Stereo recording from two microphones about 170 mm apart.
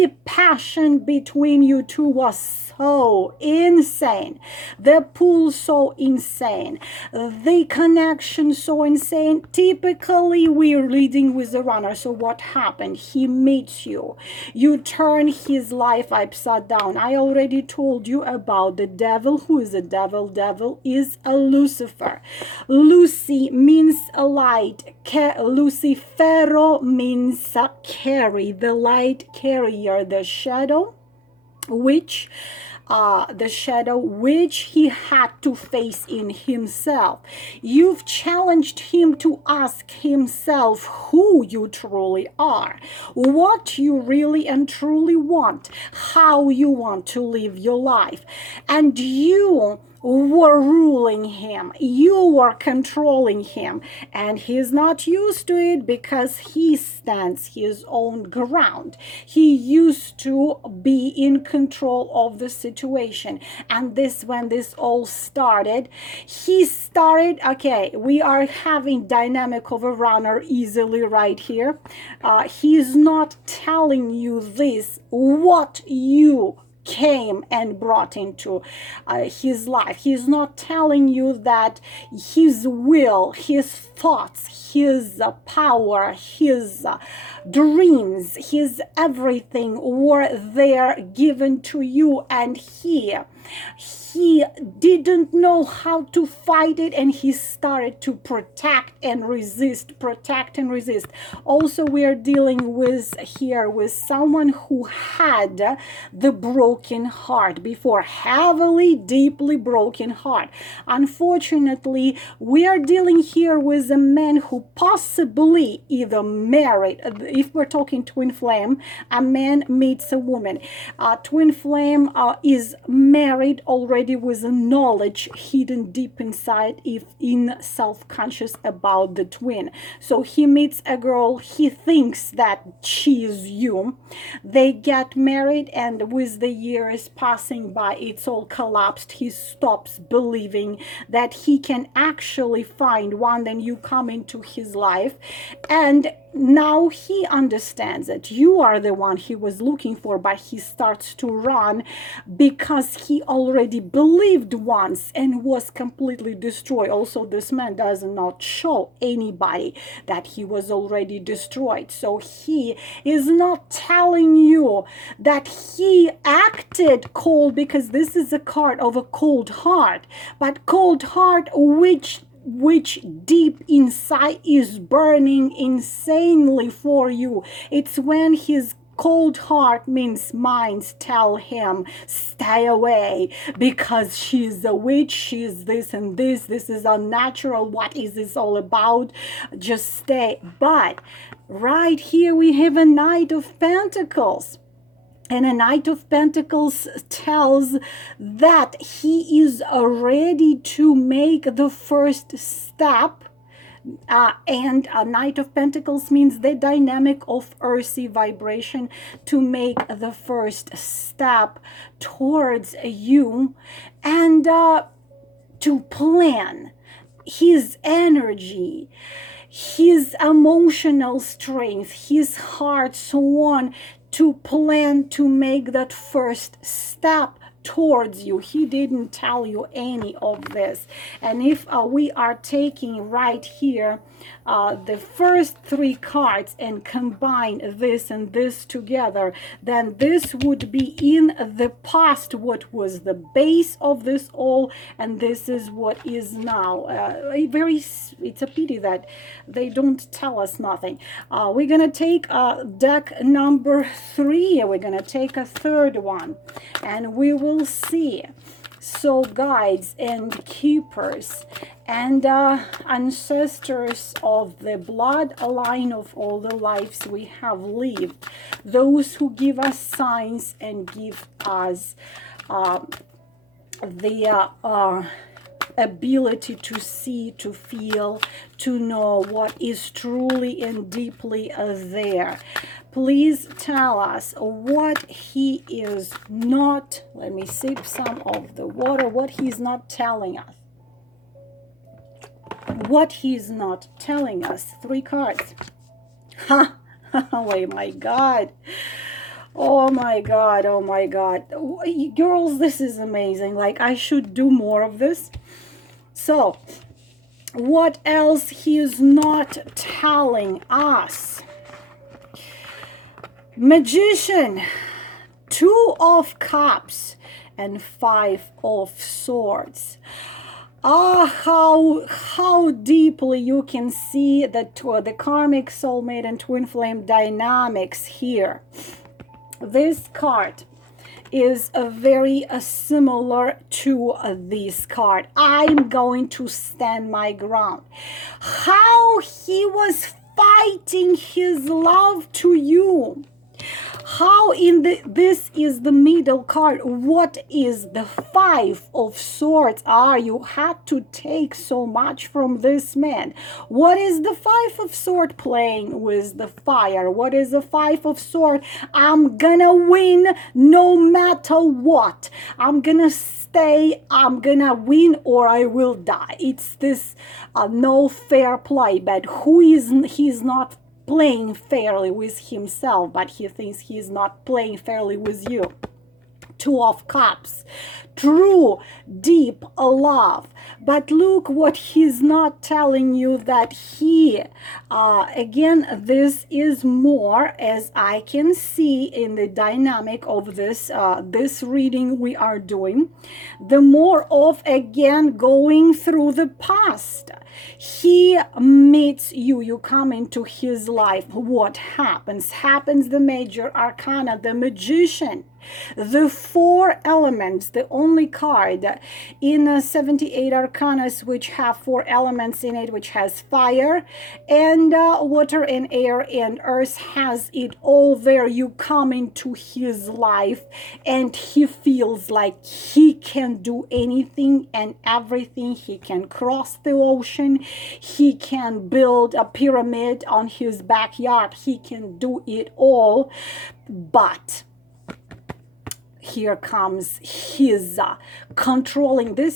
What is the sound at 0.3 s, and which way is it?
Speech, 40° left (ahead or behind).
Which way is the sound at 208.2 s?
45° left (ahead or behind).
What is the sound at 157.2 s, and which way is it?
A woman's voice, 40° left (ahead or behind).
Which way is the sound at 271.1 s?
30° left (ahead or behind).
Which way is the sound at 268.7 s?
35° left (ahead or behind).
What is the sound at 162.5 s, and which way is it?
A woman's voice, 40° left (ahead or behind).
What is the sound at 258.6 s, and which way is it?
Speech, 35° left (ahead or behind).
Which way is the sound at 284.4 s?
20° left (ahead or behind).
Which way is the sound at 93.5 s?
40° left (ahead or behind).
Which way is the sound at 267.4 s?
40° left (ahead or behind).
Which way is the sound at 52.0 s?
35° left (ahead or behind).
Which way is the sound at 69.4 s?
40° left (ahead or behind).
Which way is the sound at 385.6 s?
45° left (ahead or behind).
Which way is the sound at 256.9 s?
40° left (ahead or behind).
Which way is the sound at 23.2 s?
60° left (ahead or behind).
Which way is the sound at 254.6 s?
40° left (ahead or behind).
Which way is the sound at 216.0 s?
35° left (ahead or behind).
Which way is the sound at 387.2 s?
45° left (ahead or behind).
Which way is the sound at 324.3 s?
40° left (ahead or behind).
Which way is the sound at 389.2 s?
40° left (ahead or behind).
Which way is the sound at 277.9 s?
35° left (ahead or behind).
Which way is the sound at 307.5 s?
45° left (ahead or behind).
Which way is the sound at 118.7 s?
35° left (ahead or behind).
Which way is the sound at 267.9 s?
25° left (ahead or behind).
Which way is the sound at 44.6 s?
50° left (ahead or behind).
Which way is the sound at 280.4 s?
35° left (ahead or behind).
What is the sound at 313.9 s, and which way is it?
A woman's voice, 45° left (ahead or behind).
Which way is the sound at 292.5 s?
10° right (ahead or behind).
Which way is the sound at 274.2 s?
35° left (ahead or behind).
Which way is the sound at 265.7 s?
45° left (ahead or behind).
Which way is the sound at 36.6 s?
40° left (ahead or behind).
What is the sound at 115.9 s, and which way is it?
Speech, 35° left (ahead or behind).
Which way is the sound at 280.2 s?
20° left (ahead or behind).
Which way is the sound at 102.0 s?
35° left (ahead or behind).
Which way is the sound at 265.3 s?
25° left (ahead or behind).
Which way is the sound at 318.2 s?
50° left (ahead or behind).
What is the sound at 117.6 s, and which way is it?
Speech, 50° left (ahead or behind).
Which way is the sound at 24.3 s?
45° left (ahead or behind).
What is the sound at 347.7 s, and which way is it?
A woman's voice, 35° left (ahead or behind).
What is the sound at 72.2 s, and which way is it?
A woman's voice, 40° left (ahead or behind).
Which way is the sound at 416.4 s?
45° left (ahead or behind).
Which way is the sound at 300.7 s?
45° left (ahead or behind).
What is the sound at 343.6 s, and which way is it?
Speech, 40° left (ahead or behind).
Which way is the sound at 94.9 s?
35° left (ahead or behind).